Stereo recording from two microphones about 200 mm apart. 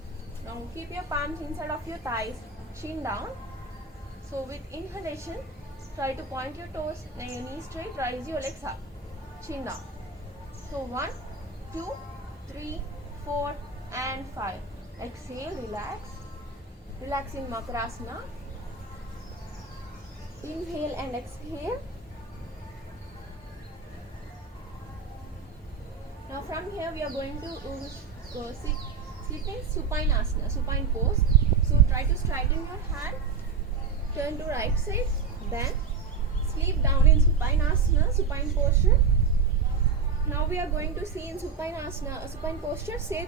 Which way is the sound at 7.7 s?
15° right (ahead or behind).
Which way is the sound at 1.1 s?
15° right (ahead or behind).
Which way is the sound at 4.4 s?
15° right (ahead or behind).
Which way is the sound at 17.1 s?
15° right (ahead or behind).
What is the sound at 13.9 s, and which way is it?
A woman's voice, 15° right (ahead or behind).